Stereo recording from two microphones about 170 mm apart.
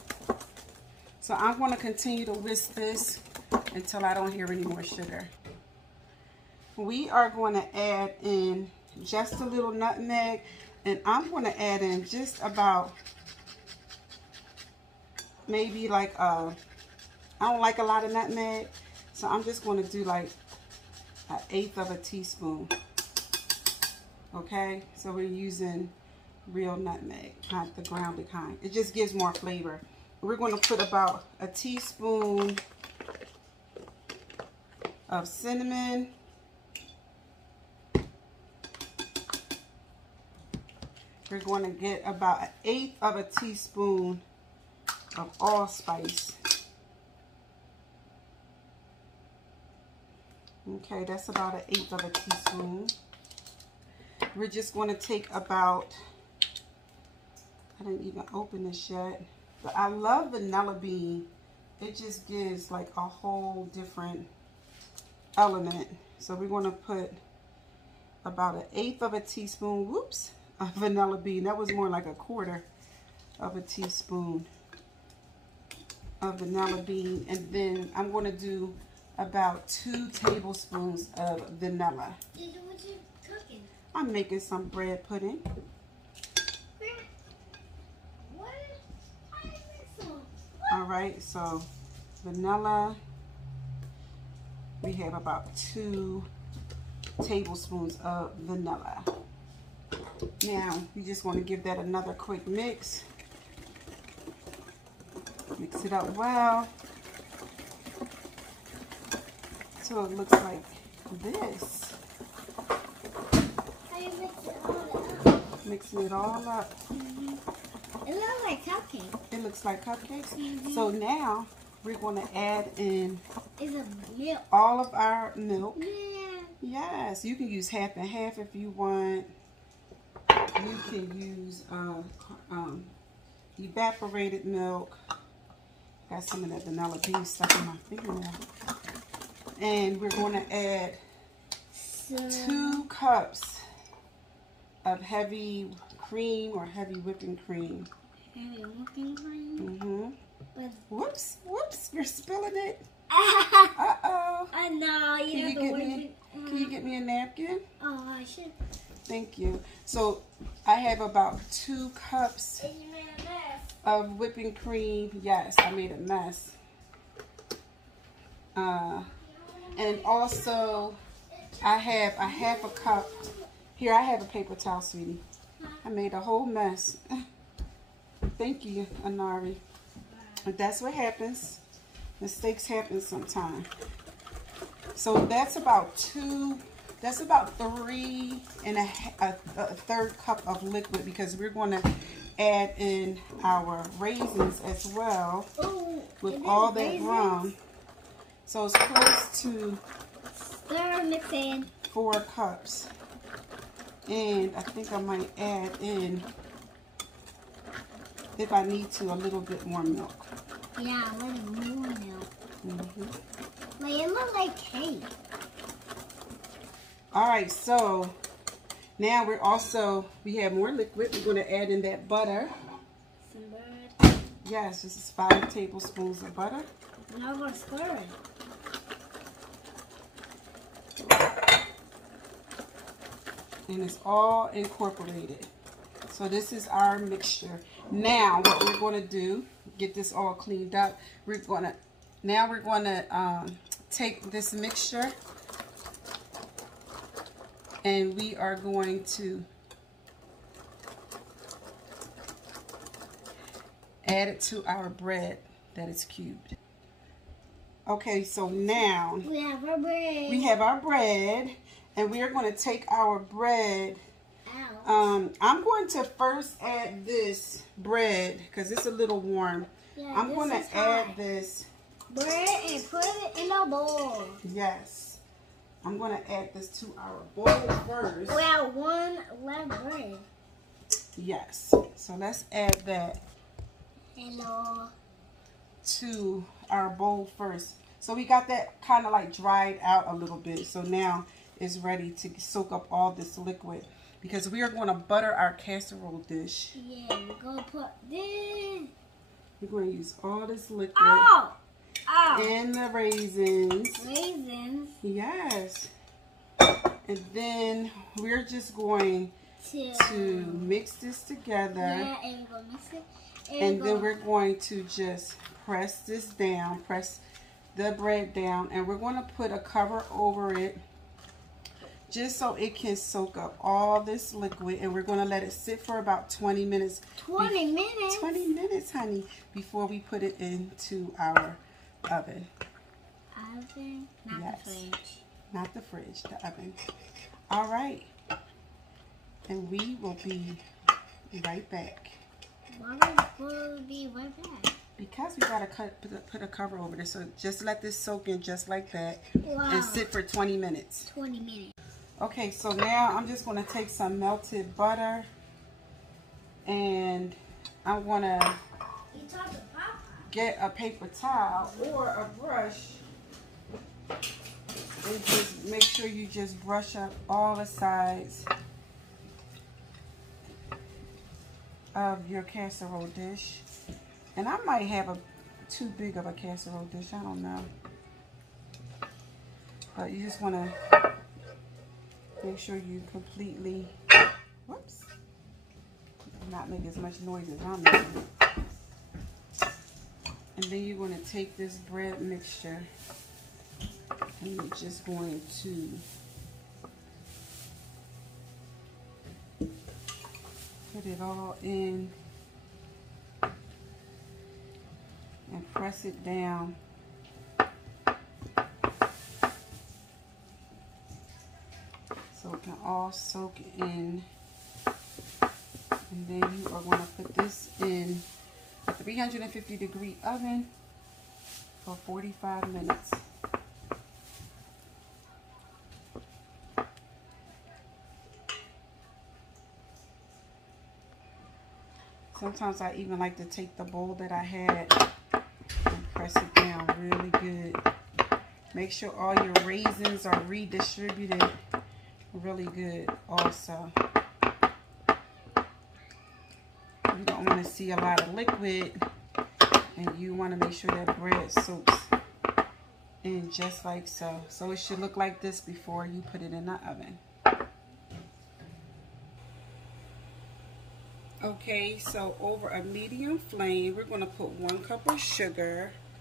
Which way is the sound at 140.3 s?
15° left (ahead or behind).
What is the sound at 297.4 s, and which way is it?
Speech, 30° right (ahead or behind).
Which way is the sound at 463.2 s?
60° right (ahead or behind).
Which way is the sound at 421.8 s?
5° right (ahead or behind).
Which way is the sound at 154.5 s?
35° right (ahead or behind).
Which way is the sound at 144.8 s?
10° left (ahead or behind).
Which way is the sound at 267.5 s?
5° left (ahead or behind).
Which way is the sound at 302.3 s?
15° right (ahead or behind).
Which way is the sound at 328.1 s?
5° right (ahead or behind).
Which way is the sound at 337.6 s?
Centre (ahead or behind).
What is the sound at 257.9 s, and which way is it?
Speech, centre (ahead or behind).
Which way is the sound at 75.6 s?
Centre (ahead or behind).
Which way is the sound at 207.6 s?
Centre (ahead or behind).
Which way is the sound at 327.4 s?
35° right (ahead or behind).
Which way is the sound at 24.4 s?
10° left (ahead or behind).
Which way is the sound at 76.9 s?
5° left (ahead or behind).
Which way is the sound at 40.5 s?
50° left (ahead or behind).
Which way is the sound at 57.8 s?
Centre (ahead or behind).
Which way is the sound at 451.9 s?
15° right (ahead or behind).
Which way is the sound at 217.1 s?
Centre (ahead or behind).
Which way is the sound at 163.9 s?
5° left (ahead or behind).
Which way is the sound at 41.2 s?
10° left (ahead or behind).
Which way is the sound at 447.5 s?
Centre (ahead or behind).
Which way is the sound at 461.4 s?
65° right (ahead or behind).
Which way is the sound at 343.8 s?
35° right (ahead or behind).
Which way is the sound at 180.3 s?
5° left (ahead or behind).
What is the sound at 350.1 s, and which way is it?
A woman's voice, 5° left (ahead or behind).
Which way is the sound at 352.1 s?
5° right (ahead or behind).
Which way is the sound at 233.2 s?
Centre (ahead or behind).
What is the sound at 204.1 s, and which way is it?
Speech, centre (ahead or behind).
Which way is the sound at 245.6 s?
20° left (ahead or behind).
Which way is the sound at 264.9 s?
Centre (ahead or behind).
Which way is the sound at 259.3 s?
40° right (ahead or behind).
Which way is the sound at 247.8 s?
Centre (ahead or behind).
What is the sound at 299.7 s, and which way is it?
A woman's voice, 15° right (ahead or behind).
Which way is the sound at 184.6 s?
Centre (ahead or behind).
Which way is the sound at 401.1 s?
10° right (ahead or behind).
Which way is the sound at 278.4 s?
20° right (ahead or behind).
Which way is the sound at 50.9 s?
Centre (ahead or behind).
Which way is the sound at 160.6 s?
Centre (ahead or behind).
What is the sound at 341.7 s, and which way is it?
A woman's voice, centre (ahead or behind).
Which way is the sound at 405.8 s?
10° right (ahead or behind).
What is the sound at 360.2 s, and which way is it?
A woman's voice, centre (ahead or behind).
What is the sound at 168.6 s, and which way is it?
A woman's voice, 5° left (ahead or behind).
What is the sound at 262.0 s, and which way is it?
A woman's voice, 5° left (ahead or behind).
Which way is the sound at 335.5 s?
Centre (ahead or behind).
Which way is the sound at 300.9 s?
35° right (ahead or behind).